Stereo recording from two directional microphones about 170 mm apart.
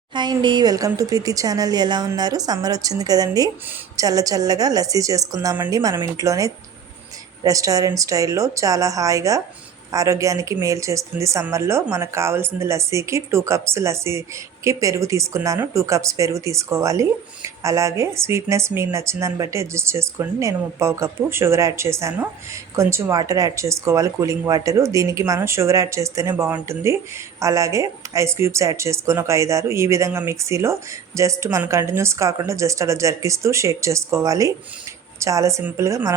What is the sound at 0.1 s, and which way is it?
Speech, 25° right (ahead or behind).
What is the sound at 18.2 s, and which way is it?
Speech, 15° right (ahead or behind).